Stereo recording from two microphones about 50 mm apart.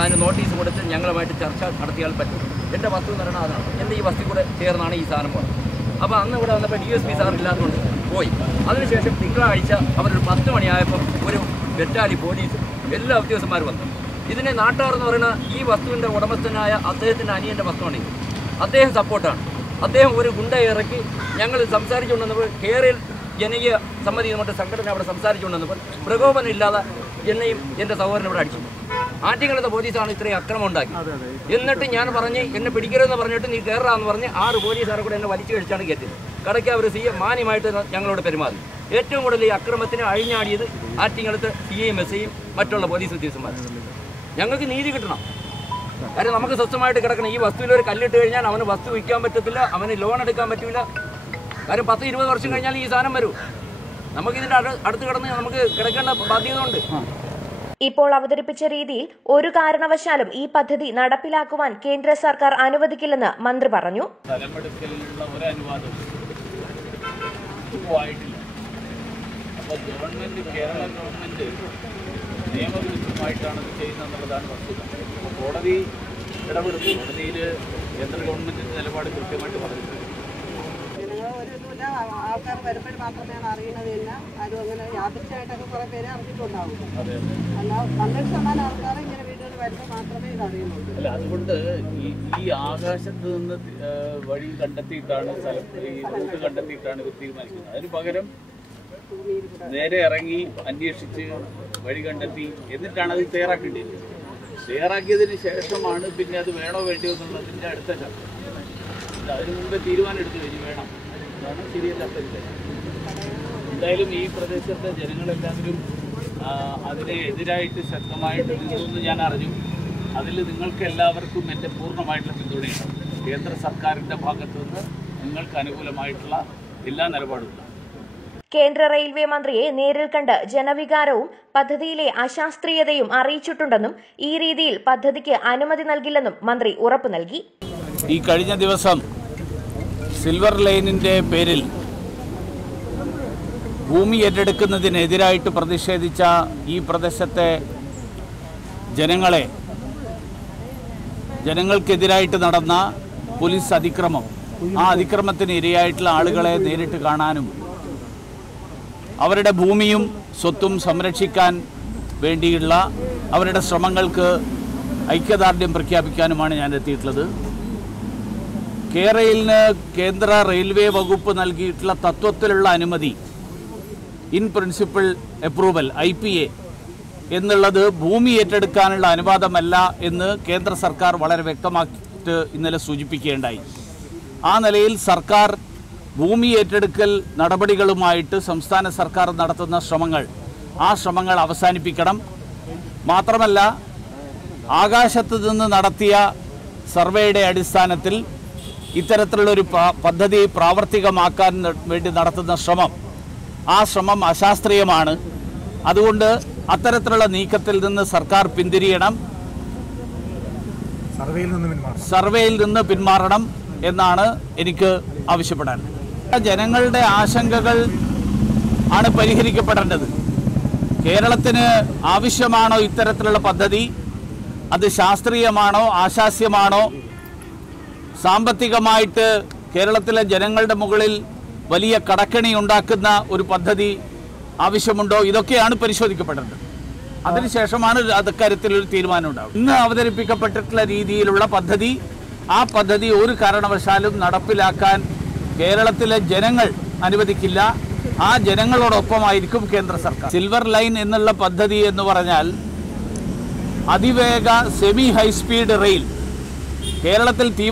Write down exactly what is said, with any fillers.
അതിന് നോട്ടീസ് കൊടുത്ത് ഞങ്ങളുമായിട്ട് ചർച്ച നടത്തിയാൽ പറ്റും. എൻ്റെ വസ്തു എന്ന് പറയുന്നത് അതാണ്. എൻ്റെ ഈ വസ്തു കൂടെ ചേർന്നാണ് ഈ സാധനം പോകുന്നത്. അപ്പോൾ അന്ന് ഇവിടെ വന്നപ്പോൾ ഡി എസ് പി സാർ ഇല്ലാത്തതുകൊണ്ട് പോയി. അതിനുശേഷം തിങ്കളാഴ്ച അവരൊരു പത്ത് മണിയായപ്പം ഒരു ബറ്റാലി പോലീസ് എല്ലാ ഉദ്യോഗസ്ഥന്മാരും വന്നു. ഇതിനെ നാട്ടുകാർ എന്ന് പറയുന്ന ഈ വസ്തുവിൻ്റെ ഉടമസ്ഥനായ അദ്ദേഹത്തിൻ്റെ അനിയൻ്റെ വസ്തുവാണ് ഇത്. അദ്ദേഹം സപ്പോർട്ടാണ്. അദ്ദേഹം ഒരു ഗുണ്ട ഇറക്കി ഞങ്ങൾ സംസാരിച്ചുകൊണ്ടുവന്നപ്പോൾ കേരള ജനകീയ സമിതി നമ്മുടെ സംഘടന അവിടെ സംസാരിച്ചുകൊണ്ടുവന്നപ്പോൾ പ്രകോപനം ഇല്ലാതെ എന്നെയും എൻ്റെ സഹോദരനെ ഇവിടെ അടിച്ചു. ആറ്റിങ്ങലത്തെ പോലീസാണ് ഇത്രയും അക്രമം ഉണ്ടാക്കി. എന്നിട്ട് ഞാൻ പറഞ്ഞ് എന്നെ പിടിക്കരുതെന്ന് പറഞ്ഞിട്ട് നീ കയറാമെന്ന് പറഞ്ഞ് ആറ് പോലീസുകാരെ കൂടെ എന്നെ വലിച്ചു കഴിച്ചാണ് കയറ്റിയത്. കടയ്ക്ക് അവർ സി എ മാന്യമായിട്ട് ഞങ്ങളോട് പെരുമാറി. ഏറ്റവും കൂടുതൽ ഈ അക്രമത്തിന് അഴിഞ്ഞാടിയത് ആറ്റിങ്ങലത്തെ സി എയും എസ് ഐയും മറ്റുള്ള പോലീസ് ഉദ്യോഗസ്ഥന്മാരും. ഞങ്ങൾക്ക് നീതി കിട്ടണം. കാര്യം നമുക്ക് സ്വസ്ഥമായിട്ട് കിടക്കണം. ഈ വസ്തുവിൽ ഒരു കല്ലിട്ട് കഴിഞ്ഞാൽ അവന് വസ്തു വിൽക്കാൻ പറ്റത്തില്ല, അവന് ലോൺ എടുക്കാൻ പറ്റില്ല. കാര്യം പത്ത് ഇരുപത് വർഷം കഴിഞ്ഞാൽ ഈ സാധനം വരൂ. നമുക്കിതിൻ്റെ അടുത്ത് കിടന്ന് നമുക്ക് കിടക്കേണ്ട ബാധ്യത ഉണ്ട്. ഇപ്പോൾ അവതരിപ്പിച്ച രീതിയിൽ ഒരു കാരണവശാലും ഈ പദ്ധതി നടപ്പിലാക്കുവാൻ കേന്ദ്ര സർക്കാർ അനുവദിക്കില്ലെന്ന് മന്ത്രി പറഞ്ഞു. സ്ഥലമെടുക്കലിനുള്ള ഒരു അനുവാദവും ആയിട്ടില്ല. അപ്പോൾ ഗവൺമെന്റ് കേരള ഗവൺമെന്റ് നിയമവിരുദ്ധമായിട്ടാണ് ഇത് ചെയ്യുന്നതെന്നുള്ളതാണ് വസ്തുത. കോടതി ഇടപെടുന്നു. കോടതിയിൽ കേന്ദ്ര ഗവൺമെന്റിന്റെ നിലപാട് കൃത്യമായിട്ട് പറഞ്ഞിട്ടുണ്ട്. ആൾക്കാർ വരുമ്പോൾ മാത്രമേ അറിയുന്നതില്ല. ആരും അങ്ങനെ യാദൃശ്യമായിട്ടൊക്കെ കുറെ പേരെ അറിഞ്ഞിട്ടുണ്ടാവും. അല്ല പന്ത്രണ്ട് ശതമാനം ആൾക്കാർ ഇങ്ങനെ വീടുകളിൽ വരുമ്പോൾ മാത്രമേ ഇത് അറിയുന്നുള്ളൂ. അല്ല അതുകൊണ്ട് ഈ ഈ ആകാശത്ത് നിന്ന് വഴി കണ്ടെത്തിയിട്ടാണ് സ്ഥലം ഈ റൂട്ട് കണ്ടെത്തിയിട്ടാണ് ഇവർ തീരുമാനിക്കുന്നത്. അതിന് പകരം നേരെ ഇറങ്ങി അന്വേഷിച്ച് വഴി കണ്ടെത്തി എന്നിട്ടാണ് അത് തയ്യാറാക്കേണ്ടത്. തയ്യാറാക്കിയതിന് ശേഷമാണ് പിന്നെ അത് വേണോ വേണ്ടിയോ എന്നുള്ളതിൻ്റെ അടുത്ത ചർച്ച. അതിന് മുമ്പേ തീരുമാനം എടുത്തു കഴിഞ്ഞ് വേണം അതാണ് ശരിയല്ലാത്ത എന്തായാലും ഈ പ്രദേശത്തെ ജനങ്ങളെല്ലാവരും അതിനെ എതിരായിട്ട് ശക്തമായിട്ട് നിന്നു ഞാൻ അറിഞ്ഞു. അതിൽ നിങ്ങൾക്ക് എല്ലാവർക്കും എൻ്റെ പൂർണ്ണമായിട്ടുള്ള പിന്തുണയുണ്ടാവും. കേന്ദ്ര സർക്കാരിൻ്റെ ഭാഗത്തു നിന്ന് നിങ്ങൾക്ക് അനുകൂലമായിട്ടുള്ള എല്ലാ നിലപാടും. കേന്ദ്ര റെയിൽവേ മന്ത്രിയെ നേരിൽ കണ്ട് ജനവികാരവും പദ്ധതിയിലെ അശാസ്ത്രീയതയും അറിയിച്ചിട്ടുണ്ടെന്നും ഈ രീതിയിൽ പദ്ധതിക്ക് അനുമതി നൽകില്ലെന്നും മന്ത്രി ഉറപ്പു നൽകി. ഈ കഴിഞ്ഞ ദിവസം സിൽവർ ലൈനിൻ്റെ പേരിൽ ഭൂമി ഏറ്റെടുക്കുന്നതിനെതിരായിട്ട് പ്രതിഷേധിച്ച ഈ പ്രദേശത്തെ ജനങ്ങളെ ജനങ്ങൾക്കെതിരായിട്ട് നടന്ന പോലീസ് അതിക്രമം, ആ അതിക്രമത്തിന് ഇരയായിട്ടുള്ള ആളുകളെ നേരിട്ട് കാണാനും അവരുടെ ഭൂമിയും സ്വത്തും സംരക്ഷിക്കാൻ വേണ്ടിയുള്ള അവരുടെ ശ്രമങ്ങൾക്ക് ഐക്യദാർഢ്യം പ്രഖ്യാപിക്കാനുമാണ് ഞാൻ എത്തിയിട്ടുള്ളത്. കേരളത്തിന് കേന്ദ്ര റെയിൽവേ വകുപ്പ് നൽകിയിട്ടുള്ള തത്വത്തിലുള്ള അനുമതി, in principle approval I P A എന്നുള്ളത് ഭൂമി ഏറ്റെടുക്കാനുള്ള അനുവാദമല്ല എന്ന് കേന്ദ്ര സർക്കാർ വളരെ വ്യക്തമാക്കിയിട്ട് ഇന്നലെ സൂചിപ്പിക്കുകയുണ്ടായി. ആ നിലയിൽ സർക്കാർ ഭൂമി ഏറ്റെടുക്കൽ നടപടികളുമായിട്ട് സംസ്ഥാന സർക്കാർ നടത്തുന്ന ശ്രമങ്ങൾ ആ ശ്രമങ്ങൾ അവസാനിപ്പിക്കണം. മാത്രമല്ല ആകാശത്ത് നിന്ന് നടത്തിയ സർവേയുടെ അടിസ്ഥാനത്തിൽ ഇത്തരത്തിലുള്ളൊരു പദ്ധതി പ്രാവർത്തികമാക്കാൻ വേണ്ടി നടത്തുന്ന ശ്രമം ആ ശ്രമം അശാസ്ത്രീയമാണ്. അതുകൊണ്ട് അത്തരത്തിലുള്ള നീക്കത്തിൽ നിന്ന് സർക്കാർ പിന്തിരിയണം, സർവേയിൽ നിന്ന് പിന്മാറണം എന്നാണ് എനിക്ക് ആവശ്യപ്പെടാൻ. ജനങ്ങളുടെ ആശങ്കകൾ ആണ് പരിഹരിക്കപ്പെടേണ്ടത്. കേരളത്തിന് ആവശ്യമാണോ ഇത്തരത്തിലുള്ള പദ്ധതി? അത് ശാസ്ത്രീയമാണോ ആശാസ്യമാണോ? സാമ്പത്തികമായിട്ട് കേരളത്തിലെ ജനങ്ങളുടെ മുകളിൽ വലിയ കടക്കണി ഉണ്ടാക്കുന്ന ഒരു പദ്ധതി ആവശ്യമുണ്ടോ? ഇതൊക്കെയാണ് പരിശോധിക്കപ്പെടേണ്ടത്. അതിനുശേഷമാണ് അക്കാര്യത്തിലൊരു തീരുമാനം ഉണ്ടാവും. ഇന്ന് അവതരിപ്പിക്കപ്പെട്ടിട്ടുള്ള രീതിയിലുള്ള പദ്ധതി, ആ പദ്ധതി ഒരു കാരണവശാലും നടപ്പിലാക്കാൻ കേരളത്തിലെ ജനങ്ങൾ അനുവദിക്കില്ല. ആ ജനങ്ങളോടൊപ്പമായിരിക്കും കേന്ദ്ര സർക്കാർ. സിൽവർ ലൈൻ എന്നുള്ള പദ്ധതി എന്ന് പറഞ്ഞാൽ അതിവേഗ സെമി ഹൈസ്പീഡ് റെയിൽ കേരളത്തിൽ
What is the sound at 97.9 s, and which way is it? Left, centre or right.
A man's voice, centre.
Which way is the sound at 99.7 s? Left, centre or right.
Centre.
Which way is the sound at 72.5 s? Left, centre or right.
Centre.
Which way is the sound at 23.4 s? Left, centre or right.
Centre.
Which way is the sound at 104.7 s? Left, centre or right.
Centre.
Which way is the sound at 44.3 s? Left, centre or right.
Centre.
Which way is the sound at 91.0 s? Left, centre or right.
Centre.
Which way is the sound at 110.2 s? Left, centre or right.
Centre.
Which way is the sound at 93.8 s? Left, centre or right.
Centre.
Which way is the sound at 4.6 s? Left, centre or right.
Centre.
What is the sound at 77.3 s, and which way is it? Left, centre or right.
Speech, centre.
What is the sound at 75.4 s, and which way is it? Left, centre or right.
Speech, centre.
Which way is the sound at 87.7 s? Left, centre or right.
Centre.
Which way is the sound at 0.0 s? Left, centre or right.
Centre.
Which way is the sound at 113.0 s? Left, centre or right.
Centre.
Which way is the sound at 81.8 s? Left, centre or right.
Centre.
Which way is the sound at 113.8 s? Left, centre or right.
Centre.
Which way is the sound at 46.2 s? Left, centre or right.
Centre.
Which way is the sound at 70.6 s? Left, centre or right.
Centre.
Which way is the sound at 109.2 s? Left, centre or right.
Centre.